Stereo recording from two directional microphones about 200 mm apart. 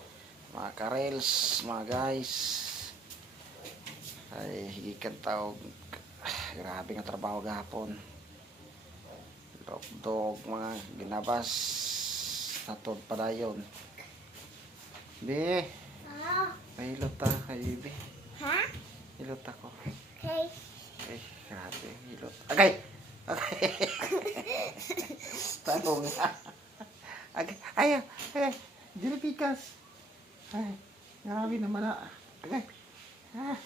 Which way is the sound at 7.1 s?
15° right (ahead or behind).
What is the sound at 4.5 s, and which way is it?
Speech, centre (ahead or behind).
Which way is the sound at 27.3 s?
Centre (ahead or behind).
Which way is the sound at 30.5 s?
10° right (ahead or behind).